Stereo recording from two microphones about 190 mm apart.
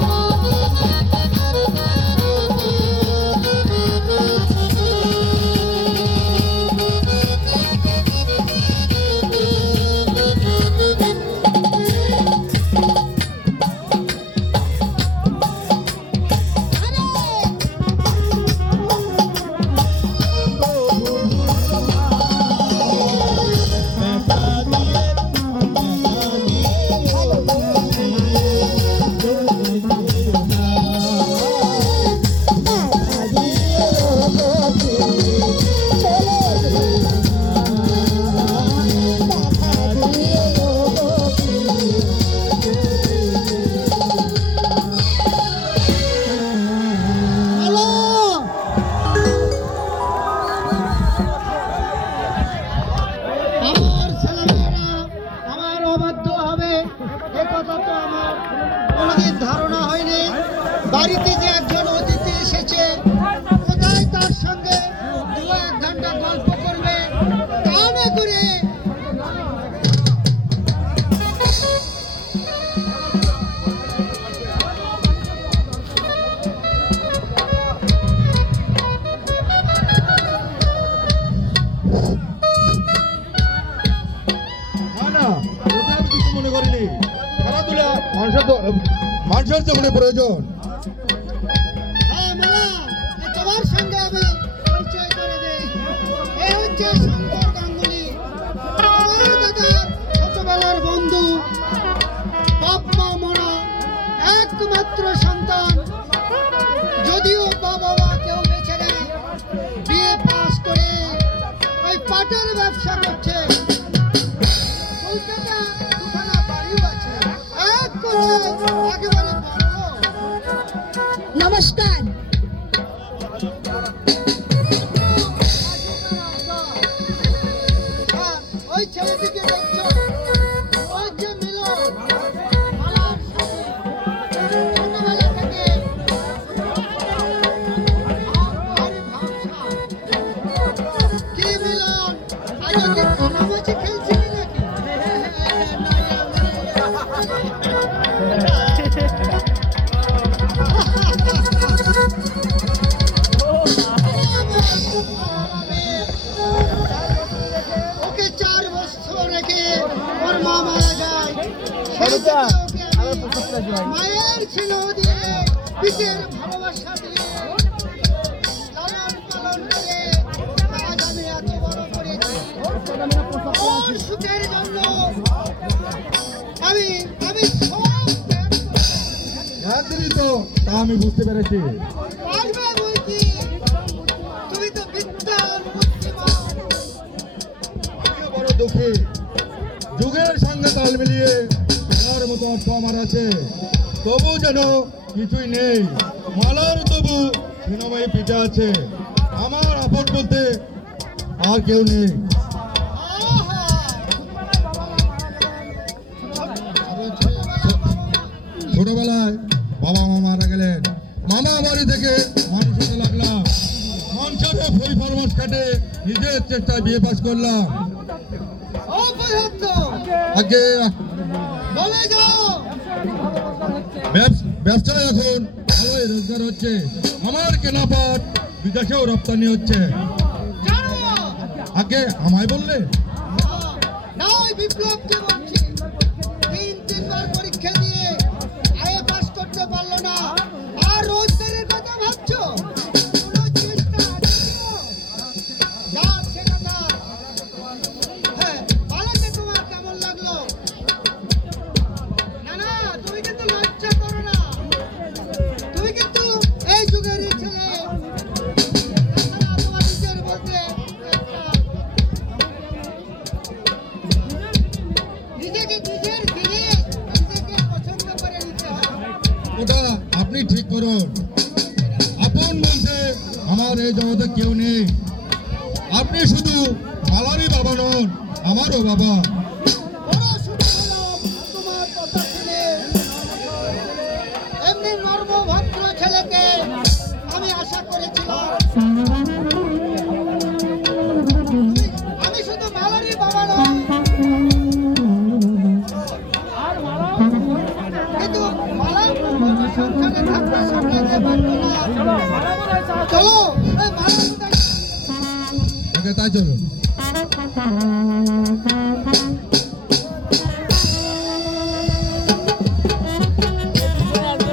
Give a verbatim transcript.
বাড়িতে যে একজন অতিথি এসেছে কোথায় তার সঙ্গে দু এক ঘন্টা গল্প করবে তা না করে মনে করিনি খেলাধুলা মানুষের মানুষের জীবনে প্রয়োজন। তোমার সঙ্গে আমি পরিচয় করে দেই, এই হচ্ছে শঙ্কর গাঙ্গুলি, আমার দাদার ছোটবেলার বন্ধু, বাপ মা মরা একমাত্র সন্তান। যদিও বাবা মা কেউ বেছে নেয়, বিয়ে পাস করে ওই পাটের ব্যবসা করছে। কলকাতা দুখানা বাড়িও আছে, এক করে একেবারে নমস্কার। ওই ছেলেটিকে দেখছো, ওই যে মিলন মালার সাথে ছোটবেলা থেকে কি মিলন আগে কি কানামাছি খেলছিলি নাকি? ওকে চার বছর রেখে ওর মা মারা যায়। মায়ের ছিল দিয়ে পিতের ভালোবাসা দিয়ে সুখের জন্য আমি আমি তো তা আমি বুঝতে পেরেছি। তুমি তো বিদ্যান বড় দুঃখী, যুগের সঙ্গে তাল মিলিয়ে তোমার মতো অর্থ আমার আছে, তবু যেন কিছুই নেই। মালার তবু সিনেমায় পিঠা আছে, আমার আপন বলতে আর কেউ নেই। ছোটবেলায় বাবা মা মারা গেলেন, মামা বাড়ি থেকে মানুষ হতে লাগলাম, সংসারে ফই ফরমাস কাটে নিজের চেষ্টায় বিয়ে পাস করলাম। আগে ব্যবসায় এখন ভালোই রোজগার হচ্ছে, আমার কেনাপাট বিদেশেও রপ্তানি হচ্ছে। আগে আমায় বললে পরীক্ষা দিয়ে আইএ পাস করতে পারলো না, আর রোজগারের কথা ভাবছো? তোমার কেমন লাগলো? না না, তুমি কিন্তু লজ্জা করো না, তুমি কিন্তু এই যুগের ছেলে। তোমার নিজের বলতে নিজেকে নিজের জিনিস নিজেকে পছন্দ করে নিতে হয়। ওটা আপনি ঠিক করুন। আপন বলতে আমার এই জগতে কেউ নেই, আপনি শুধু মালারই বাবা নন, আমারও বাবা। তোমার কথা শুনে এমনি নর্ম ভদ্র ছেলেকে আমি আশা করেছিলাম। আমি শুধু মালারই বাবা নয়, কিন্তু মালা সংসারে থাকতে সামলাতে পারতো না। চলো তাই চলো।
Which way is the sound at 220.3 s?
50° right (ahead or behind).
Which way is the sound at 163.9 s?
45° right (ahead or behind).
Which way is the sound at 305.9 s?
50° right (ahead or behind).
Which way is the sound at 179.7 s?
50° right (ahead or behind).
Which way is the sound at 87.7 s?
45° right (ahead or behind).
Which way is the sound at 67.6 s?
55° right (ahead or behind).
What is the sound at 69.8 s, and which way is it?
Music, 55° right (ahead or behind).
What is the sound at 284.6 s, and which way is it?
Music, 55° right (ahead or behind).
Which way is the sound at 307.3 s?
50° right (ahead or behind).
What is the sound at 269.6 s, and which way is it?
Music, 50° right (ahead or behind).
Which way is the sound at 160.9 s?
20° right (ahead or behind).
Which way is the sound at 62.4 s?
50° right (ahead or behind).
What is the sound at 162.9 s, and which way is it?
Music, 45° right (ahead or behind).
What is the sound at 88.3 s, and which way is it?
Music, 45° right (ahead or behind).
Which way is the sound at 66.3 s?
55° right (ahead or behind).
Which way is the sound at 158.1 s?
45° right (ahead or behind).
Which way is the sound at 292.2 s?
50° right (ahead or behind).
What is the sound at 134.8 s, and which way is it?
Music, 55° right (ahead or behind).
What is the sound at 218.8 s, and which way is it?
Music, 55° right (ahead or behind).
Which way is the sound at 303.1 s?
50° right (ahead or behind).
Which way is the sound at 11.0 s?
35° right (ahead or behind).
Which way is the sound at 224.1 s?
55° right (ahead or behind).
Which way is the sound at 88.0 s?
20° right (ahead or behind).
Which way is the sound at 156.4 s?
40° right (ahead or behind).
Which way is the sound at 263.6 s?
50° right (ahead or behind).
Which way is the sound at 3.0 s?
35° right (ahead or behind).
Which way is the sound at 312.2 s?
55° right (ahead or behind).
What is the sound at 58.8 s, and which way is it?
Music, 80° left.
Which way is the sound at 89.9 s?
50° right (ahead or behind).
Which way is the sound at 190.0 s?
50° right (ahead or behind).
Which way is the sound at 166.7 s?
50° right (ahead or behind).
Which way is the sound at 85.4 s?
45° right (ahead or behind).